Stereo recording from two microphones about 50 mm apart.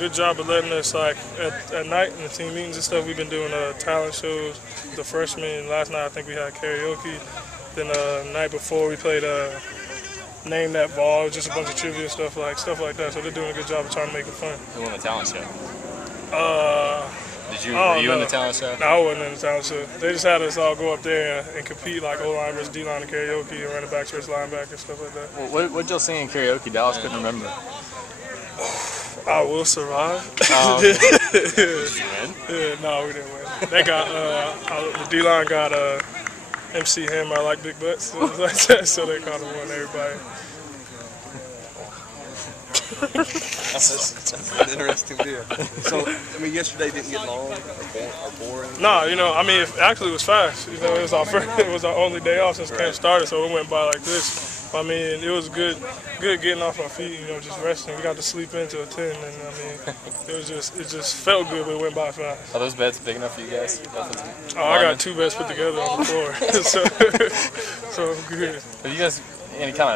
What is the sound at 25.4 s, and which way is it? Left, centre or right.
Speech, left.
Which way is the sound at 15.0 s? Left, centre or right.
Right.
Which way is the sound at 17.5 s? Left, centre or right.
Centre.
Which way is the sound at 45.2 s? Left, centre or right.
Centre.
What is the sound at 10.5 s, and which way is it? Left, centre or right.
Speech, centre.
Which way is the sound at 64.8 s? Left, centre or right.
Centre.